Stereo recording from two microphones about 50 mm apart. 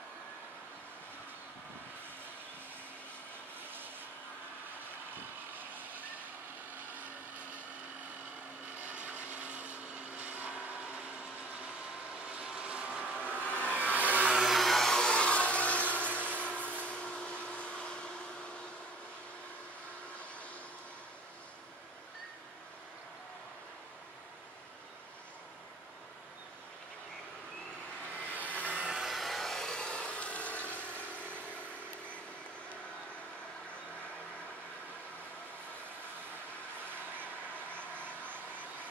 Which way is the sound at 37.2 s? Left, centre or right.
Left.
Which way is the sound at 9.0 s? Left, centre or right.
Right.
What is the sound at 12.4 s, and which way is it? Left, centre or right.
Vehicle, right.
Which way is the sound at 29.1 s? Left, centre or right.
Centre.